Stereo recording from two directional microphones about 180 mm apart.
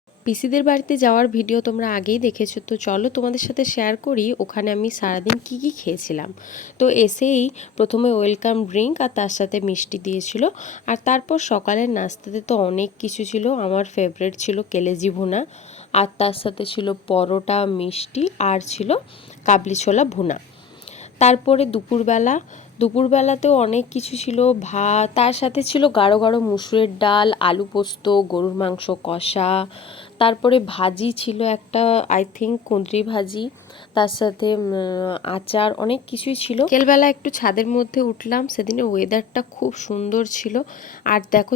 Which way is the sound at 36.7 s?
45° left (ahead or behind).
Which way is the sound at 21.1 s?
40° left (ahead or behind).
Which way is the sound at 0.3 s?
50° left (ahead or behind).